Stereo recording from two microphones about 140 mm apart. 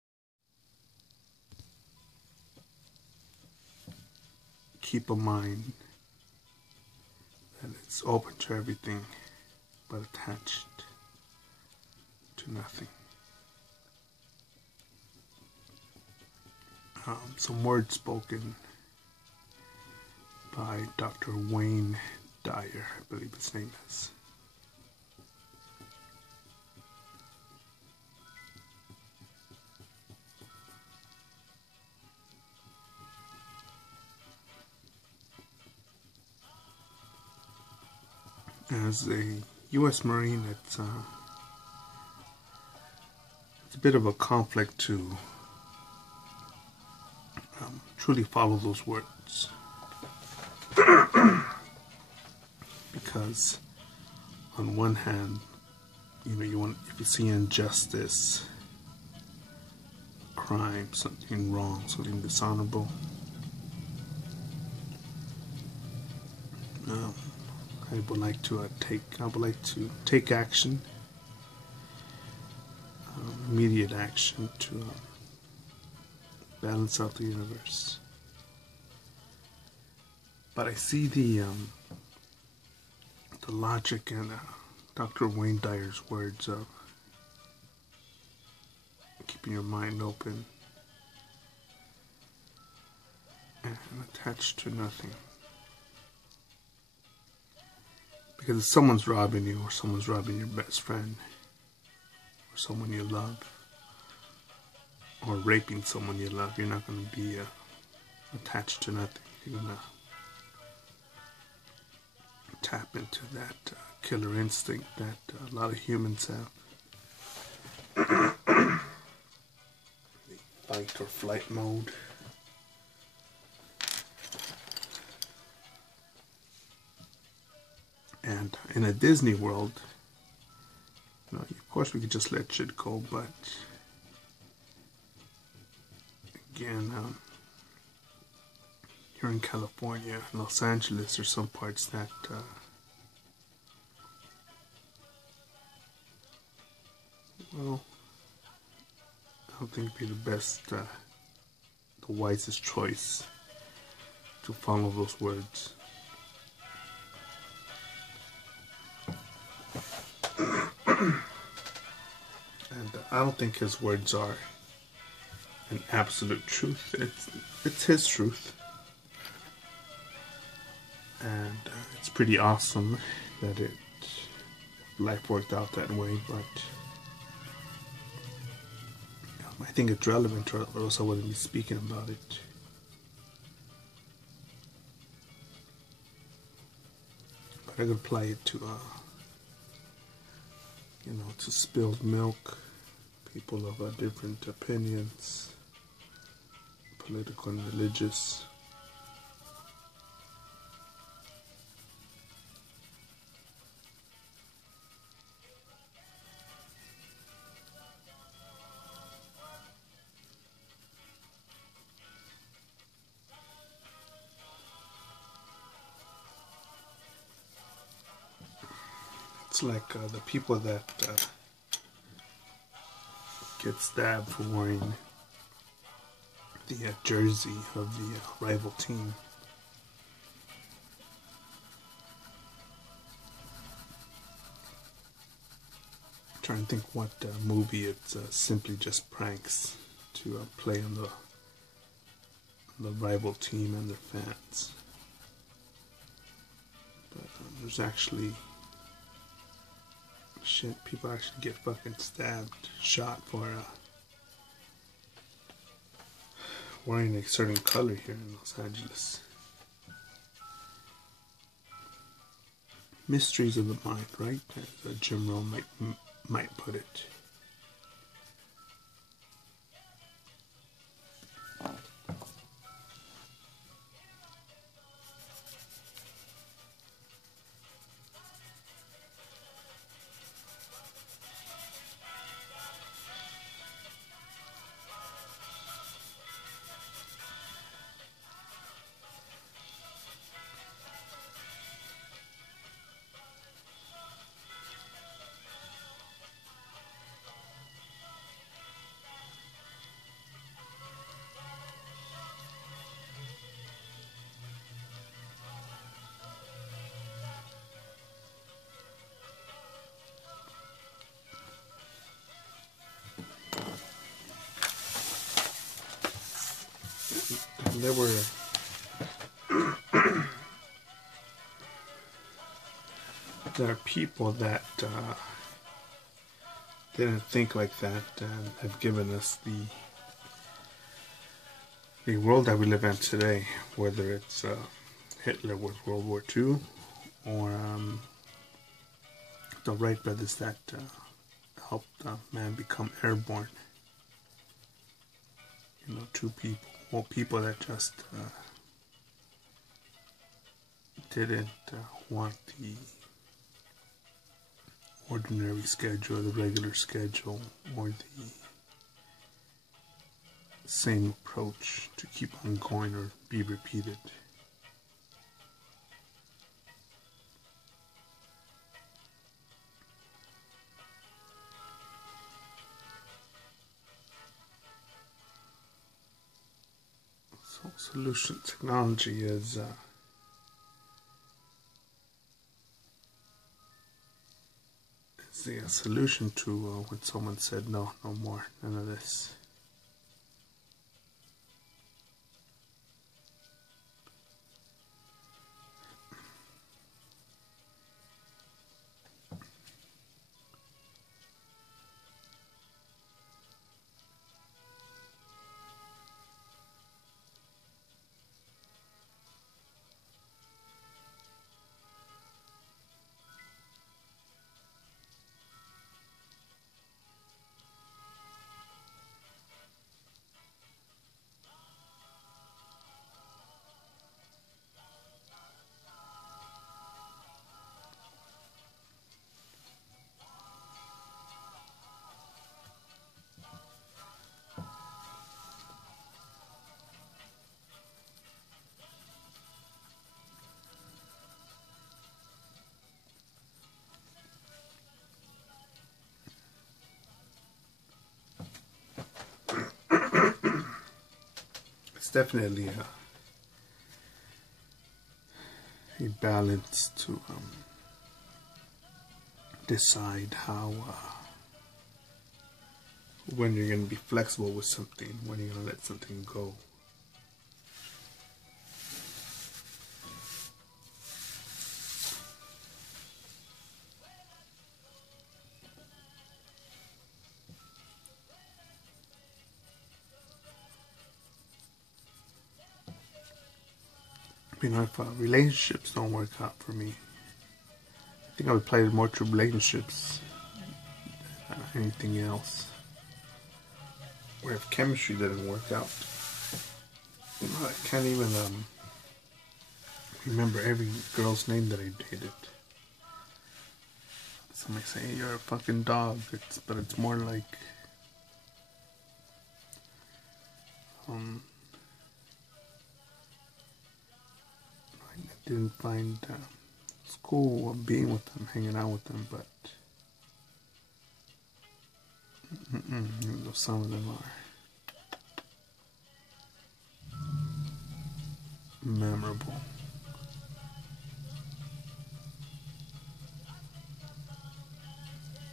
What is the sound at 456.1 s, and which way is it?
Speech, 20° left (ahead or behind).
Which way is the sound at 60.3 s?
25° left (ahead or behind).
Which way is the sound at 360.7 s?
25° left (ahead or behind).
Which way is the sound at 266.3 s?
25° left (ahead or behind).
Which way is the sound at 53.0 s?
20° left (ahead or behind).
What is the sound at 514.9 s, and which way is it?
Music, 25° left (ahead or behind).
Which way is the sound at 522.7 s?
25° left (ahead or behind).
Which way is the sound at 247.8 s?
25° left (ahead or behind).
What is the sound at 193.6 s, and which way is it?
Speech, 30° left (ahead or behind).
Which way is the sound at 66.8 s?
25° left (ahead or behind).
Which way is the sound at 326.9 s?
5° left (ahead or behind).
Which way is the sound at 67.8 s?
30° left (ahead or behind).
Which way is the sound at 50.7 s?
15° left (ahead or behind).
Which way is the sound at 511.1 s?
20° left (ahead or behind).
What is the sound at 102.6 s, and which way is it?
Speech, 15° left (ahead or behind).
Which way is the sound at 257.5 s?
10° right (ahead or behind).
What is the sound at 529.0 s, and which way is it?
Speech, 35° left (ahead or behind).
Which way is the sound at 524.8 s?
25° left (ahead or behind).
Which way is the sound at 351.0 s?
25° left (ahead or behind).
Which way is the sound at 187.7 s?
25° left (ahead or behind).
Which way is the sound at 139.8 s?
15° left (ahead or behind).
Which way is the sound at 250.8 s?
25° left (ahead or behind).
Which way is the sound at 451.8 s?
10° left (ahead or behind).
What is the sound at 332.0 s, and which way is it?
Speech, 10° left (ahead or behind).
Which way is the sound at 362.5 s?
10° left (ahead or behind).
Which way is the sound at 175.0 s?
25° left (ahead or behind).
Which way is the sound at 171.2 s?
5° left (ahead or behind).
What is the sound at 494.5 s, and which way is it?
Speech, 10° left (ahead or behind).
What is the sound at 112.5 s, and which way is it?
Speech, 15° left (ahead or behind).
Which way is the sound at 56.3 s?
25° left (ahead or behind).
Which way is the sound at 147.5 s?
10° left (ahead or behind).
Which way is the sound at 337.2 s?
20° left (ahead or behind).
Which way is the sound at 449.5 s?
15° left (ahead or behind).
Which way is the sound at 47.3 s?
20° left (ahead or behind).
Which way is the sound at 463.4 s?
5° left (ahead or behind).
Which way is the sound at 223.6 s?
10° left (ahead or behind).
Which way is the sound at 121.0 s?
10° left (ahead or behind).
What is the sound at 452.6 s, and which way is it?
Speech, 10° left (ahead or behind).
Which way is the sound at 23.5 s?
15° left (ahead or behind).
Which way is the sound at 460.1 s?
15° left (ahead or behind).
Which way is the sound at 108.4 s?
15° left (ahead or behind).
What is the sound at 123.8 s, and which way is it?
Coin, 10° right (ahead or behind).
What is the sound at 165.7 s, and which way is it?
Speech, 10° left (ahead or behind).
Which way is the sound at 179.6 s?
30° left (ahead or behind).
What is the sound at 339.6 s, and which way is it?
Speech, 25° left (ahead or behind).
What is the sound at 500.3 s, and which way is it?
Speech, 15° left (ahead or behind).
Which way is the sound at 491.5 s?
20° left (ahead or behind).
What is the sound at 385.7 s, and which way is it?
Speech, 15° left (ahead or behind).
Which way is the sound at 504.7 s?
15° left (ahead or behind).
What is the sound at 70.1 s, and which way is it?
Speech, 20° left (ahead or behind).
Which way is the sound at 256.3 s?
10° left (ahead or behind).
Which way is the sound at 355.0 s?
25° left (ahead or behind).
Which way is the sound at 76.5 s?
25° left (ahead or behind).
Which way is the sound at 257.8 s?
10° left (ahead or behind).